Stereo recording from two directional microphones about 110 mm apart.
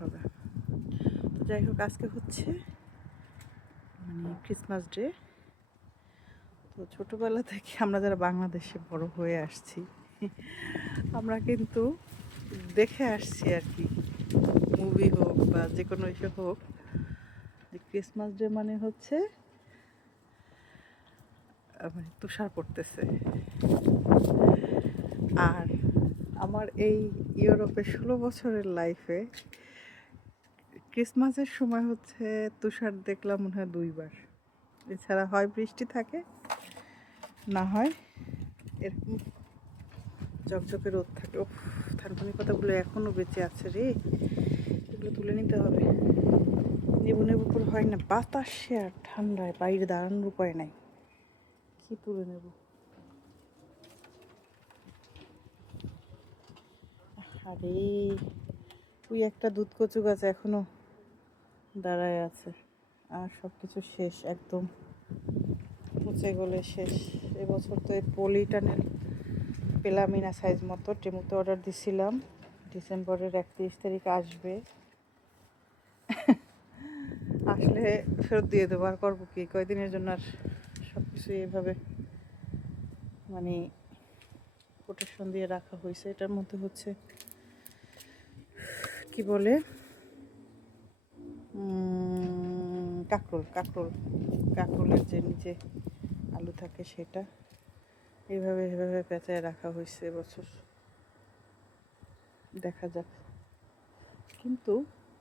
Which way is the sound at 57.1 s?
40° left (ahead or behind).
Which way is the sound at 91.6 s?
10° left (ahead or behind).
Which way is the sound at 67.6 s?
35° left (ahead or behind).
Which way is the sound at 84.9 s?
5° right (ahead or behind).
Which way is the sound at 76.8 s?
30° left (ahead or behind).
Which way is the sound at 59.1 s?
35° left (ahead or behind).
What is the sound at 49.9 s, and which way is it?
Speech, 30° left (ahead or behind).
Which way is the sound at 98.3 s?
15° left (ahead or behind).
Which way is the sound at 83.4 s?
15° left (ahead or behind).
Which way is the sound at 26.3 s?
15° left (ahead or behind).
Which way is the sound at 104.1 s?
15° left (ahead or behind).